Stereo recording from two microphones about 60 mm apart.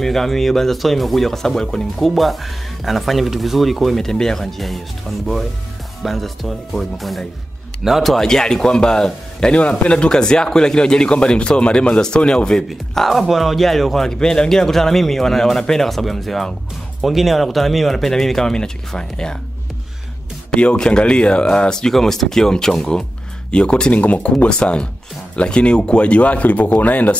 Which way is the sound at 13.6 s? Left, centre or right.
Centre.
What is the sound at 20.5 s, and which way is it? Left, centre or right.
Speech, centre.